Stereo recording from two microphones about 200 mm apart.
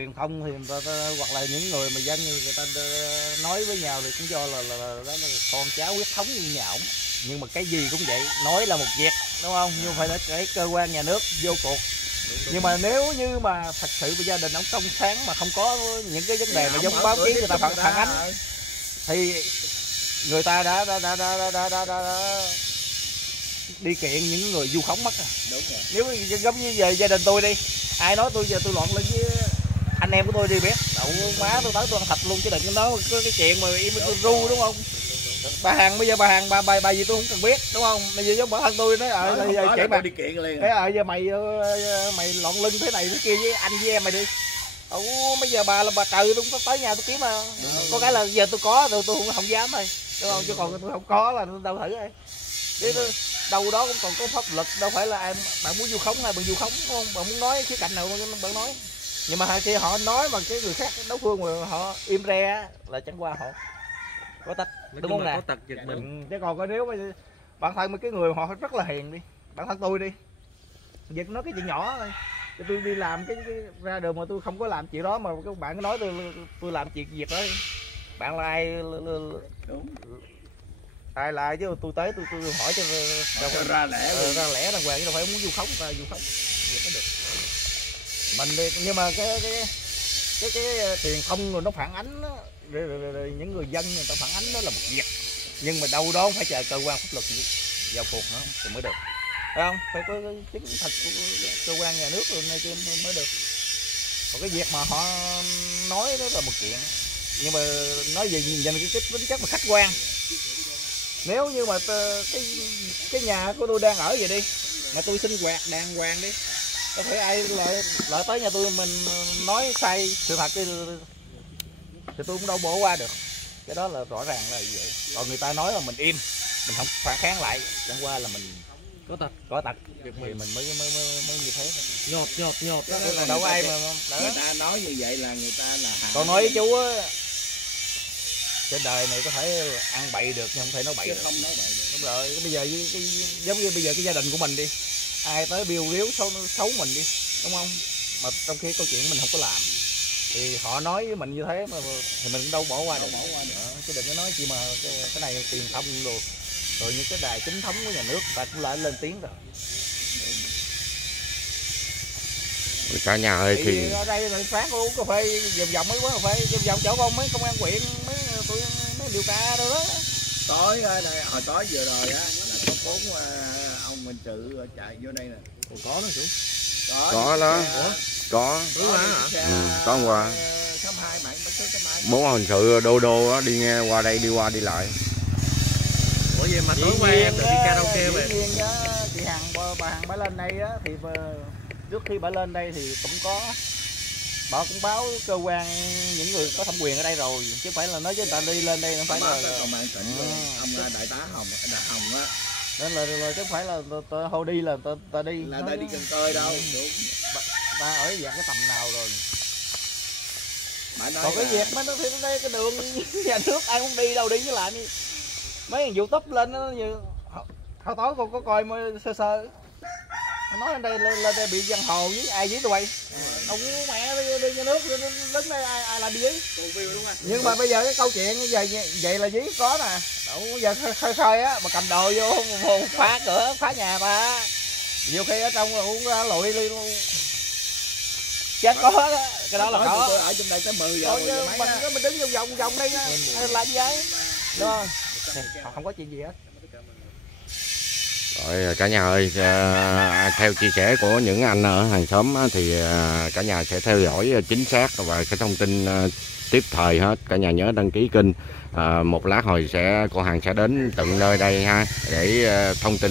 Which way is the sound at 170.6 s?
55° left (ahead or behind).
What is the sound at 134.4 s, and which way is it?
Speech, 60° left (ahead or behind).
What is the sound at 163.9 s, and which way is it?
Speech, 15° right (ahead or behind).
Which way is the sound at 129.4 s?
15° right (ahead or behind).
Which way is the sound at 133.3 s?
10° right (ahead or behind).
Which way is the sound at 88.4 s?
10° right (ahead or behind).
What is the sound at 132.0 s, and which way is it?
Speech, 50° left (ahead or behind).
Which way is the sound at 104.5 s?
10° right (ahead or behind).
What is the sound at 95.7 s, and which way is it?
Speech, 5° right (ahead or behind).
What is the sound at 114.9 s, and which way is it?
Speech, 50° right (ahead or behind).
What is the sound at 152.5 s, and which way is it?
Speech, 10° right (ahead or behind).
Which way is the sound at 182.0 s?
10° left (ahead or behind).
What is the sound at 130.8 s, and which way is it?
Speech, 30° right (ahead or behind).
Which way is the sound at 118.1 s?
20° right (ahead or behind).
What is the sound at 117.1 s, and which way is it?
Speech, 45° right (ahead or behind).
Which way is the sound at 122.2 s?
10° right (ahead or behind).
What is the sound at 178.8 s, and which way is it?
Speech, 55° left (ahead or behind).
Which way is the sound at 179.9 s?
Centre (ahead or behind).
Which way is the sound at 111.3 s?
5° right (ahead or behind).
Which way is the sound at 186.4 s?
50° left (ahead or behind).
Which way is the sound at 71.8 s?
15° right (ahead or behind).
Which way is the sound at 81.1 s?
5° right (ahead or behind).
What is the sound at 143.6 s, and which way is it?
Speech, 10° right (ahead or behind).